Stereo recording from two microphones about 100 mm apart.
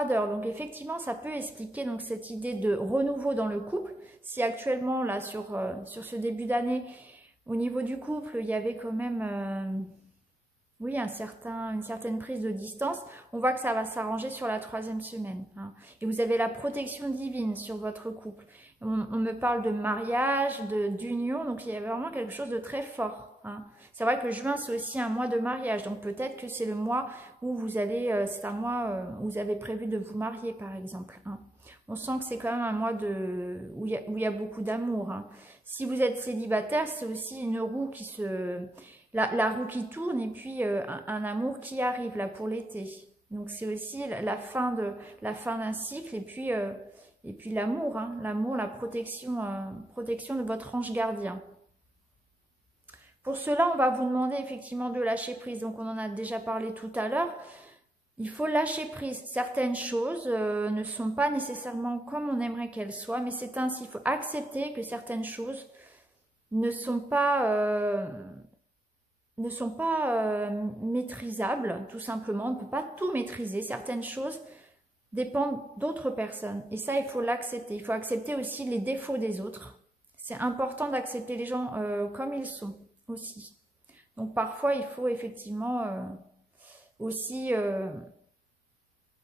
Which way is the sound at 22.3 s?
20° right (ahead or behind).